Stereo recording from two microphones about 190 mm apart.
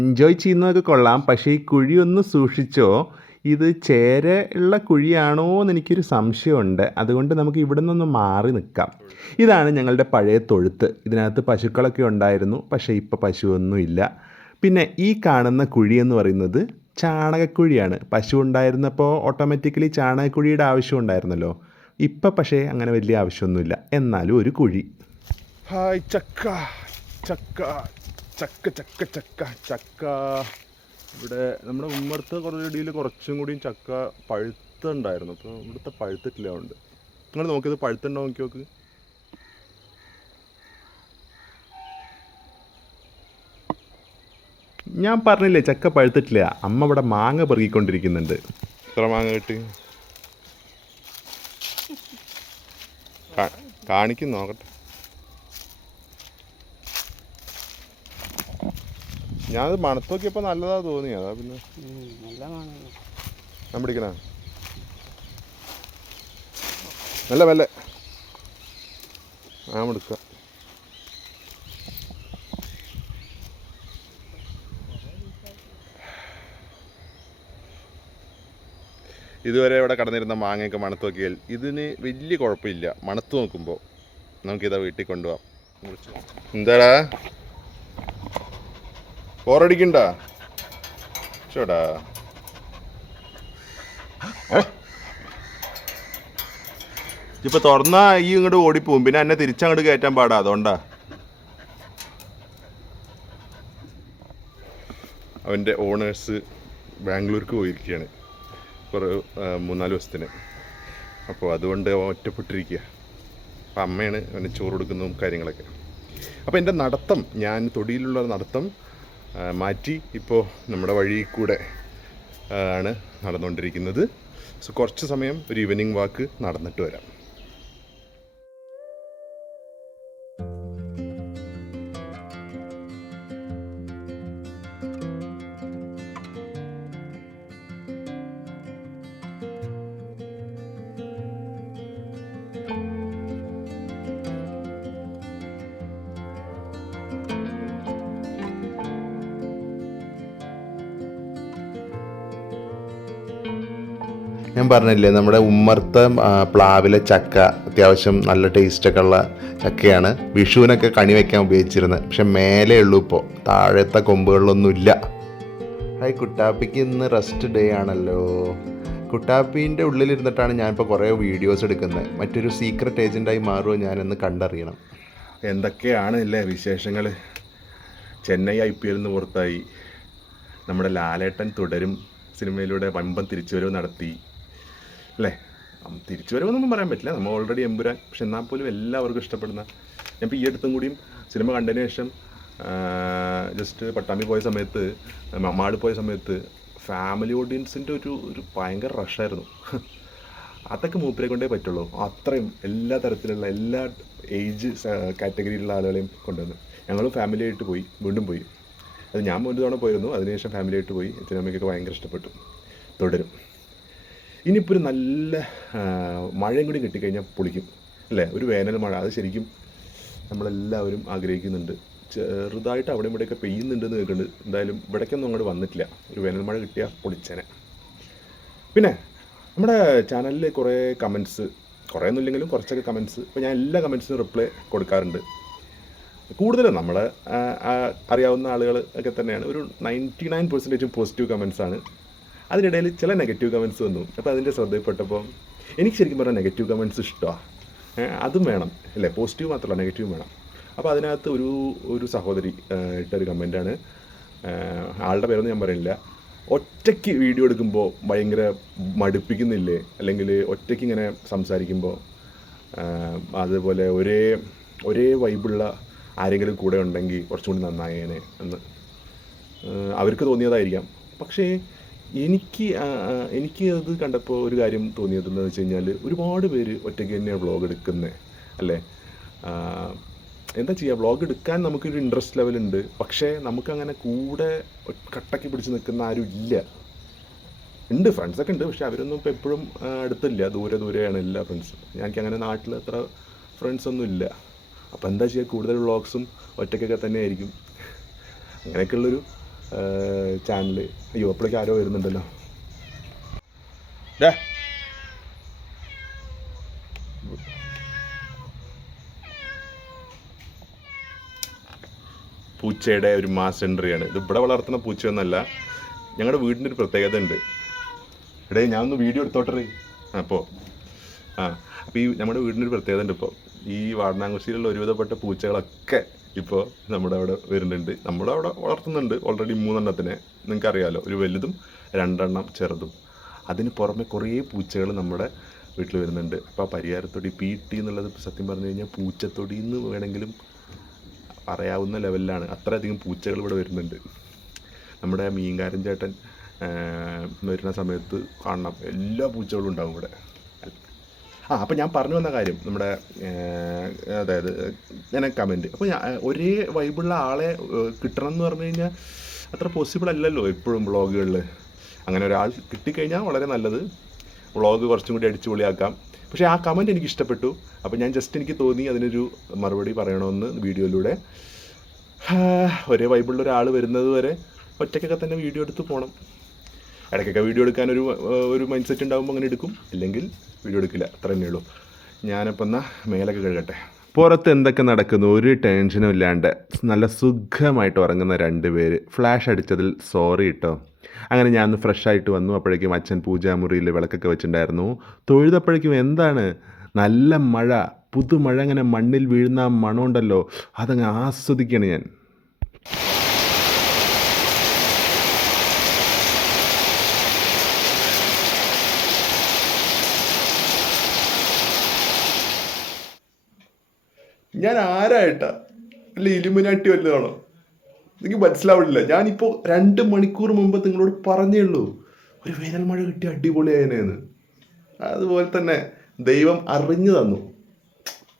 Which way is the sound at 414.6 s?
Centre (ahead or behind).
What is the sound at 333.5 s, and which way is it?
Speech, 5° right (ahead or behind).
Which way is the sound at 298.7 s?
10° left (ahead or behind).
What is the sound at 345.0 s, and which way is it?
Speech, centre (ahead or behind).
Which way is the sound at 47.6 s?
5° right (ahead or behind).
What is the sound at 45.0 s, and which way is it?
Speech, 5° left (ahead or behind).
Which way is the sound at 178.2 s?
10° left (ahead or behind).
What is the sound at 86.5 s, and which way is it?
Speech, 5° right (ahead or behind).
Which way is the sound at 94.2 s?
Centre (ahead or behind).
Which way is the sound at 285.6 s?
10° left (ahead or behind).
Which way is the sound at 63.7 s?
15° right (ahead or behind).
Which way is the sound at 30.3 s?
5° left (ahead or behind).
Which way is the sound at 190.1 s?
10° left (ahead or behind).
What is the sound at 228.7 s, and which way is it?
Speech, 10° left (ahead or behind).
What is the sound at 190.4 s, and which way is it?
Speech, 10° left (ahead or behind).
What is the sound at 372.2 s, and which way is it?
Speech, centre (ahead or behind).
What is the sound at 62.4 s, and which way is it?
Speech, 10° right (ahead or behind).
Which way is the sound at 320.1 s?
Centre (ahead or behind).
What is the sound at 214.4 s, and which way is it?
Speech, 10° left (ahead or behind).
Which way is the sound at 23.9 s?
Centre (ahead or behind).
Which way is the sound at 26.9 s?
15° left (ahead or behind).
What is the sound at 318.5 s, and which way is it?
Speech, 10° left (ahead or behind).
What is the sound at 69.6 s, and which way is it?
Speech, 15° right (ahead or behind).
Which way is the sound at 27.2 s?
Centre (ahead or behind).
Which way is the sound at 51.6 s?
25° left (ahead or behind).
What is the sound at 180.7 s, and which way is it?
Speech, 10° left (ahead or behind).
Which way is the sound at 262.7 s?
10° left (ahead or behind).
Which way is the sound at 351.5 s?
Centre (ahead or behind).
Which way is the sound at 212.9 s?
10° left (ahead or behind).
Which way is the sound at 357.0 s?
5° right (ahead or behind).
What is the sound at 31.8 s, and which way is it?
Speech, 5° left (ahead or behind).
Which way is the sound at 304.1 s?
5° left (ahead or behind).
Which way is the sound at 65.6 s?
15° left (ahead or behind).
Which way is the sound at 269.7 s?
10° left (ahead or behind).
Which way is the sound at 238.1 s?
10° left (ahead or behind).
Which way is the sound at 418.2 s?
5° right (ahead or behind).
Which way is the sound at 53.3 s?
Centre (ahead or behind).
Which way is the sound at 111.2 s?
5° right (ahead or behind).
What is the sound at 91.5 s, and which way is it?
Mechanisms, centre (ahead or behind).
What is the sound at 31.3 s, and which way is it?
Speech, 10° right (ahead or behind).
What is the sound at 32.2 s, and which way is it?
Speech, 10° right (ahead or behind).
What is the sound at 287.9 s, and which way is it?
Speech, 10° left (ahead or behind).